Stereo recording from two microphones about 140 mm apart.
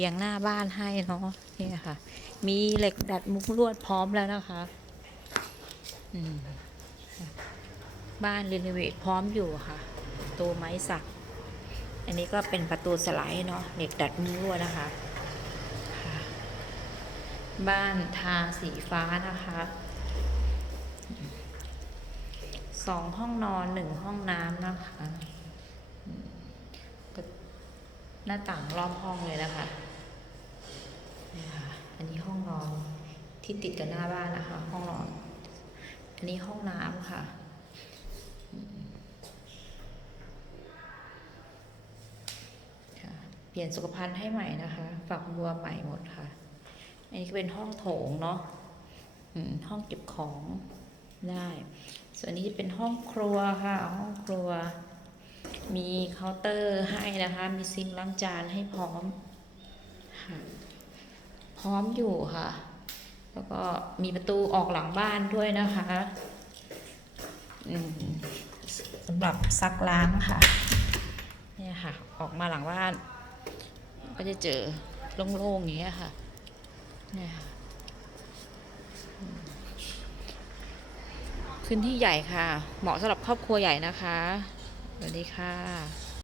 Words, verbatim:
เลี้ยงหน้าบ้านให้เนาะนี่ค่ะมีเหล็กดัดมุ้งลวดพร้อมแล้วนะคะอืมบ้านรีโนเวทพร้อมอยู่ค่ะตัวไม้สักอันนี้ก็เป็นประตูสไลด์เนาะเหล็กดัดมุ้งลวดนะคะบ้านทาสีฟ้านะคะสองห้องนอนหนึ่งห้องน้ำนะคะหน้าต่างรอบห้องเลยนะคะนี่ค่ะอันนี้ห้องนอนที่ติดกับหน้าบ้านนะคะห้องนอนอันนี้ห้องน้ำค่ะเปลี่ยนสุขภัณฑ์ให้ใหม่นะคะฝักบัวใหม่หมดค่ะอันนี้ก็เป็นห้องโถงเนาะห้องเก็บของได้ส่วนนี้จะเป็นห้องครัวค่ะห้องครัวมีเคาน์เตอร์ให้นะคะมีซิงค์ล้างจานให้พร้อมพร้อมอยู่ค่ะแล้วก็มีประตูออกหลังบ้านด้วยนะคะสำหรับซักล้างค่ะเนี่ยค่ะออกมาหลังบ้านก็จะเจอโล่งๆอย่างเงี้ยค่ะเนี่ยพื้นที่ใหญ่ค่ะเหมาะสำหรับครอบครัวใหญ่นะคะสวัสดีค่ะ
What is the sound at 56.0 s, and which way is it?
A woman's voice, 5° left (ahead or behind).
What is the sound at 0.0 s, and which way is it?
A woman's voice, 5° left (ahead or behind).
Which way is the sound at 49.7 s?
5° left (ahead or behind).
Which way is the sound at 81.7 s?
5° right (ahead or behind).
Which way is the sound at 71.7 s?
5° left (ahead or behind).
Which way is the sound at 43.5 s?
5° left (ahead or behind).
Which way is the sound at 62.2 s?
5° left (ahead or behind).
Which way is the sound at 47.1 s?
Centre (ahead or behind).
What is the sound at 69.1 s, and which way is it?
A woman's voice, 20° left (ahead or behind).